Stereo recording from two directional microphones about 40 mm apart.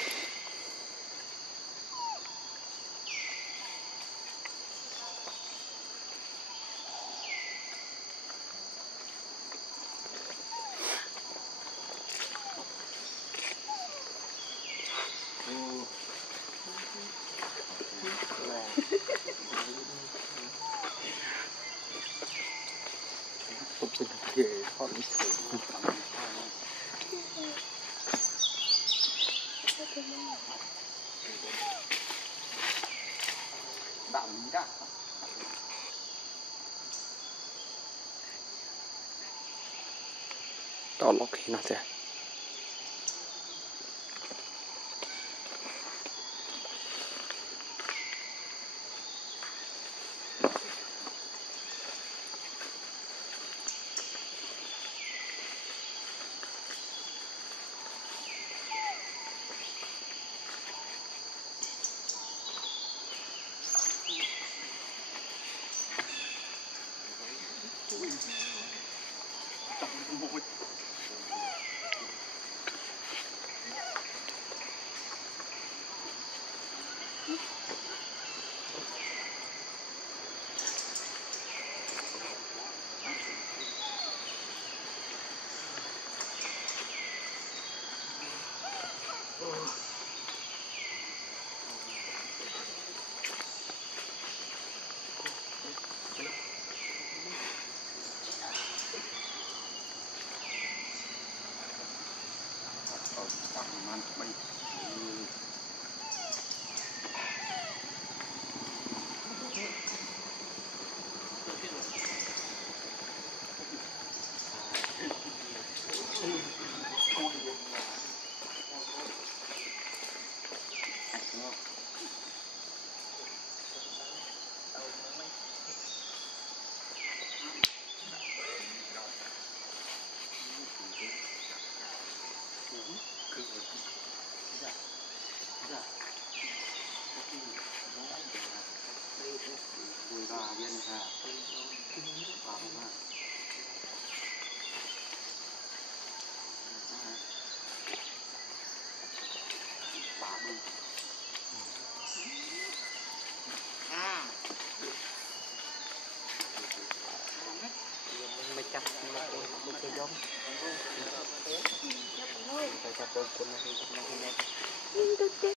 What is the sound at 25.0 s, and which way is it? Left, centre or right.
Speech, left.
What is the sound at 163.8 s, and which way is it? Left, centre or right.
Insect, left.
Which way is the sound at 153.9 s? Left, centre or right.
Left.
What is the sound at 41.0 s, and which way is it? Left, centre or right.
Speech, centre.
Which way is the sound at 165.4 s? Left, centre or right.
Left.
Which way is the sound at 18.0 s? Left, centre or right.
Left.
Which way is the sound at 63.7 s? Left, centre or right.
Left.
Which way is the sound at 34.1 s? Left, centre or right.
Left.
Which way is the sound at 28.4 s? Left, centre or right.
Centre.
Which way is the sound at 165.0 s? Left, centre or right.
Left.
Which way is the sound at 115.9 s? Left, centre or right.
Left.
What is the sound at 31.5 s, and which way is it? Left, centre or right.
Speech, left.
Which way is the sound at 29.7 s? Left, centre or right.
Left.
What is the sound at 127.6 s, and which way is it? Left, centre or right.
Insect, left.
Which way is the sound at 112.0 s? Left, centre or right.
Left.